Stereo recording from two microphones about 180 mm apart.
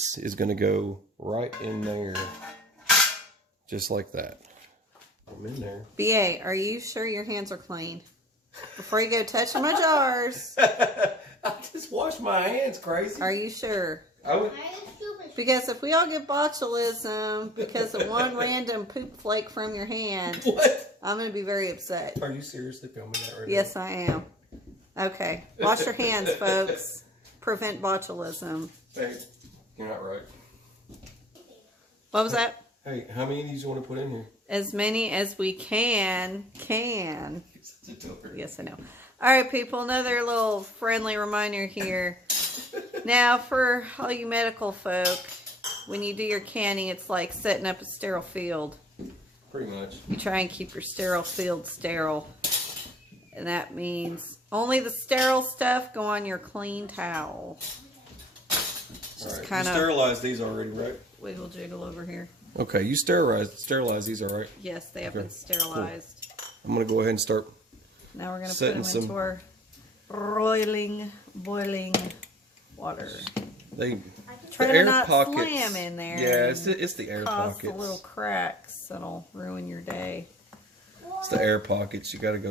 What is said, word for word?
is going to go right in there, just like that. I'm in there. B A, are you sure your hands are clean? Before you go touching my jars. I just washed my hands, crazy. Are you sure? I would... Because if we all get botulism because of one random poop flake from your hand, what? I'm going to be very upset. Are you seriously filming that right now? Yes, I am. Okay. Wash your hands, folks. Prevent botulism. Hey, you're not right. What was that? Hey, how many of these do you want to put in here? As many as we can. Can. Yes, I know. All right, people. Another little friendly reminder here. Now, for all you medical folk, when you do your canning, it's like setting up a sterile field. Pretty much. You try and keep your sterile field sterile. And that means only the sterile stuff go on your clean towel. Just all right. Kind of sterilized these already, right? Wiggle jiggle over here. Okay, you sterilized sterilized these, all right? Yes, they have okay. been sterilized. Cool. I'm going to go ahead and start. Now we're going to put them some... into our boiling, boiling water. They Try the to air not pockets. Slam in there. Yeah, it's the, it's the air cause pockets. The little cracks that'll ruin your day. It's the air pockets. You got to go.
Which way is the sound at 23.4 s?
15° right (ahead or behind).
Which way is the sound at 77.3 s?
10° left (ahead or behind).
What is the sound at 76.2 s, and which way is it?
Speech, 70° right (ahead or behind).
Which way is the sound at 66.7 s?
65° right (ahead or behind).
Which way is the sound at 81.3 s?
65° right (ahead or behind).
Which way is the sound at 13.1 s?
20° right (ahead or behind).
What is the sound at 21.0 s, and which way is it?
Speech, 20° right (ahead or behind).